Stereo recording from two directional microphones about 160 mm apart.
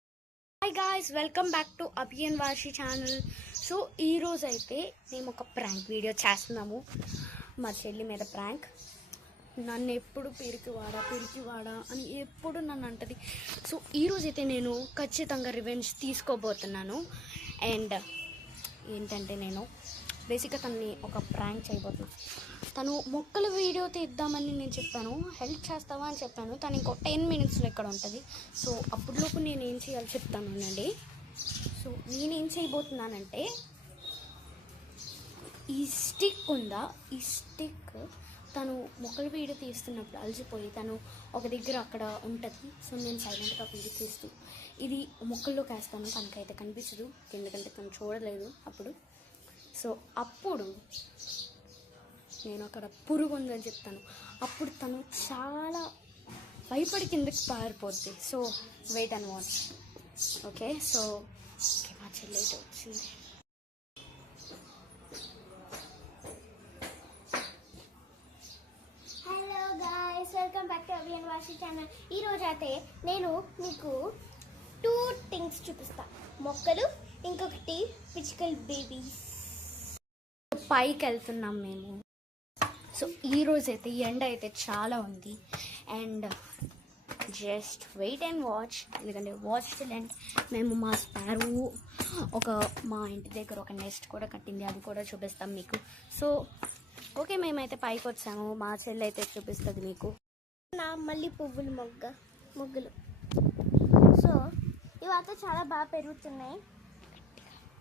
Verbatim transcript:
Hi guys, welcome back to Abhi and వార్షి channel. So ఈరోజు అయితే మేము ఒక ప్రాంక్ వీడియో చేస్తున్నాము. మా చెల్లి మీద ప్రాంక్. నన్ను ఎప్పుడు పిరికివాడా పిరికివాడా అని ఎప్పుడు నన్ను అంటది. సో ఈరోజు అయితే నేను ఖచ్చితంగా రివెంజ్ తీసుకోబోతున్నాను. అండ్ ఏంటంటే నేను బేసిక్గా తనని ఒక ప్రాంక్ చేయబోతున్నాను. తను మొక్కల వీడియో తీద్దామని నేను చెప్పాను, హెల్ప్ చేస్తావా అని చెప్పాను. తను ఇంకో టెన్ మినిట్స్లో ఇక్కడ ఉంటుంది. సో అప్పటిలోపు నేను ఏం చేయాలో చెప్తానండి. సో నేనేం చేయబోతున్నానంటే, ఈ స్టిక్ ఉందా, ఈ స్టిక్ తను మొక్కల వీడియో తీస్తున్నప్పుడు అలసిపోయి తను ఒక దగ్గర అక్కడ ఉంటుంది. సో నేను సైలెంట్గా వీడియో తీస్తూ ఇది మొక్కల్లోకి వేస్తాను. తనకైతే కనిపించదు, ఎందుకంటే తను చూడలేదు అప్పుడు. సో అప్పుడు నేను అక్కడ పురుగు ఉందని చెప్తాను. అప్పుడు తను చాలా భయపడి కిందకి పారిపోద్ది. So wait and watch. Okay, so okay, మా చెల్లి అయితే వచ్చింది. Hello guys, welcome back to Abhi and వార్షి channel. ఈరోజు అయితే నేను మీకు టూ థింగ్స్ చూపిస్తా, మొక్కలు, ఇంకొకటి పిచ్చుకల్ బేబీస్. పైకి వెళ్తున్నాం మేము. సో ఈరోజు అయితే ఎండ అయితే చాలా ఉంది. And just wait and watch, ఎందుకంటే వాచ్ టిల్ ఎండ్. మేము మా స్పారో ఒక మా ఇంటి దగ్గర ఒక నెస్ట్ కూడా కట్టింది, అది కూడా చూపిస్తాం మీకు. సో ఓకే, మేమైతే పైకి వచ్చాము. మా చెల్లి అయితే చూపిస్తుంది మీకు. నా మళ్ళీ పువ్వులు మొగ్గ మొగ్గులు. సో ఇవైతే చాలా బాగా పెరుగుతున్నాయి.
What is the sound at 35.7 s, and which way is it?
A woman's voice, 5° left (ahead or behind).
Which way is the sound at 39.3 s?
Centre (ahead or behind).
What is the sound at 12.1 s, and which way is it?
A child's voice, 15° left (ahead or behind).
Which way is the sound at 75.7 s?
5° right (ahead or behind).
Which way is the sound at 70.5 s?
20° left (ahead or behind).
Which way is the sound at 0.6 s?
10° left (ahead or behind).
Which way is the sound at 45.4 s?
15° left (ahead or behind).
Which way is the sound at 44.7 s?
15° left (ahead or behind).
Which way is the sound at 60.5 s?
5° left (ahead or behind).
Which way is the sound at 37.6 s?
15° left (ahead or behind).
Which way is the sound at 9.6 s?
5° left (ahead or behind).